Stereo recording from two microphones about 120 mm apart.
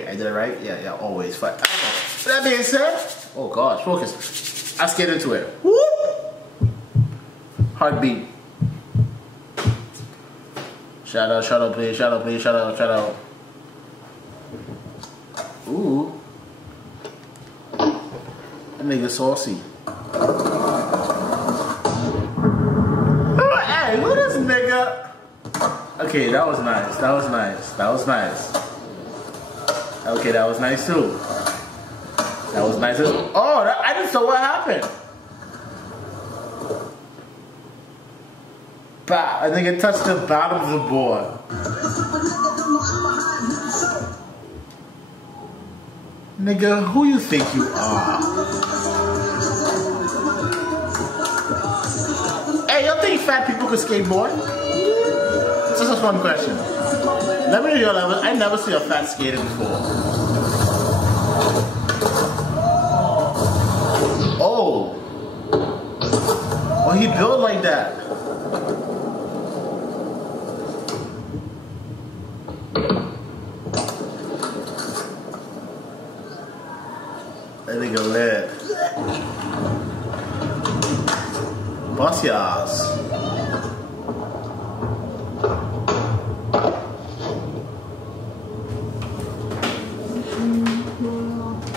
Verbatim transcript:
I did it right? Yeah, yeah, always. But with that being said, oh gosh, focus. Let's get into it. Whoop! Heartbeat. Shout out, shout out, please, shout out, please, shout out, shout out. Ooh. That nigga saucy. Oh, hey, look at this nigga. Okay, that was nice. That was nice. That was nice. Okay, that was nice too. That was nice. Oh, that, I just saw what happened. Bah, I think it touched the bottom of the board. Nigga, who you think you are? Hey, y'all think fat people can skateboard? This is a fun question. Let me know your level. I never see a fat skater before. Oh. Oh, he built like that. That nigga lit. Bust your ass.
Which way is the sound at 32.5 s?
10° left (ahead or behind).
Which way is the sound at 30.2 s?
10° left (ahead or behind).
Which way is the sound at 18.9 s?
15° left (ahead or behind).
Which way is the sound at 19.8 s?
50° left (ahead or behind).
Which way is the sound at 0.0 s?
10° left (ahead or behind).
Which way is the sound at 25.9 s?
10° left (ahead or behind).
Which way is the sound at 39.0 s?
10° left (ahead or behind).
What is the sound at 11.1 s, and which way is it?
Speech, 10° left (ahead or behind).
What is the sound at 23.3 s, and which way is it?
Chuckle, 15° left (ahead or behind).